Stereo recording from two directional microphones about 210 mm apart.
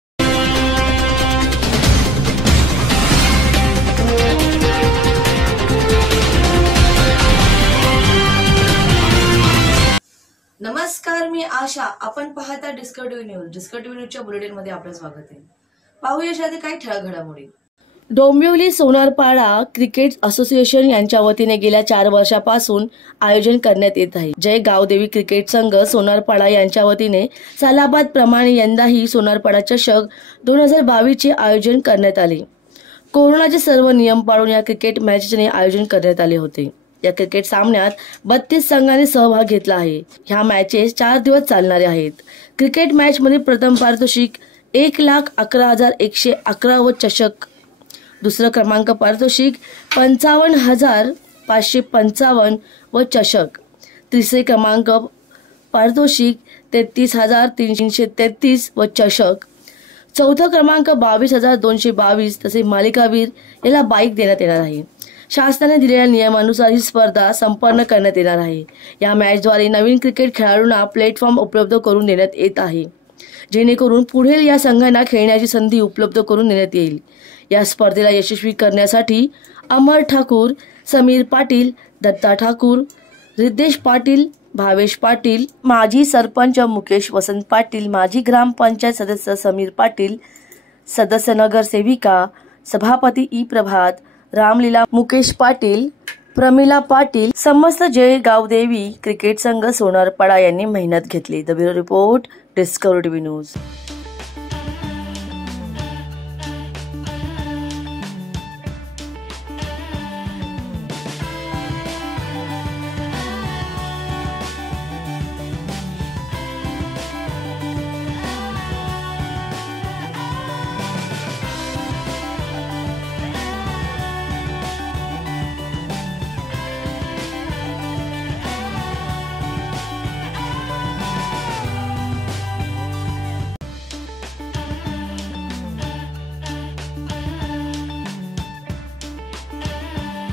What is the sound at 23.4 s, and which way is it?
Speech, 30° left (ahead or behind).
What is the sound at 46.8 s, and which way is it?
Speech, 40° left (ahead or behind).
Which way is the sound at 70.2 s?
40° left (ahead or behind).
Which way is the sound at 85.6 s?
5° left (ahead or behind).